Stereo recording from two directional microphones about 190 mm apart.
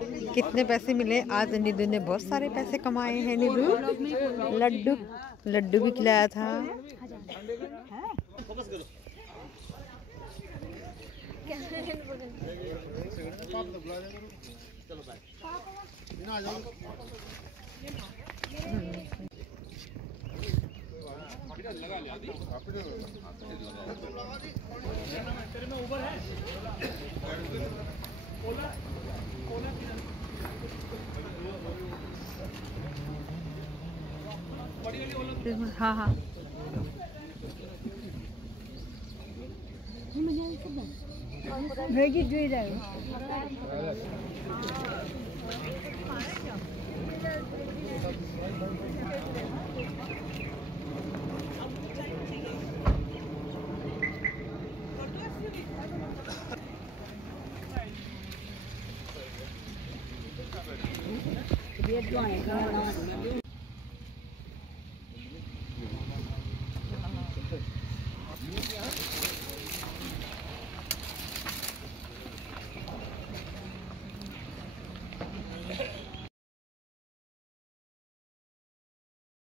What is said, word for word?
कितने पैसे मिले? आज निधु ने बहुत सारे पैसे कमाए हैं। निधु लड्डू लड्डू भी खिलाया था। हाँ हाँ भेजी जोई जाए।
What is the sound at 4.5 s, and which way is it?
Speech, 10° left (ahead or behind).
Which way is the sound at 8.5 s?
40° right (ahead or behind).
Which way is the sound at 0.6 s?
Centre (ahead or behind).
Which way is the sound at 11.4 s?
15° right (ahead or behind).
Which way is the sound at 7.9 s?
25° right (ahead or behind).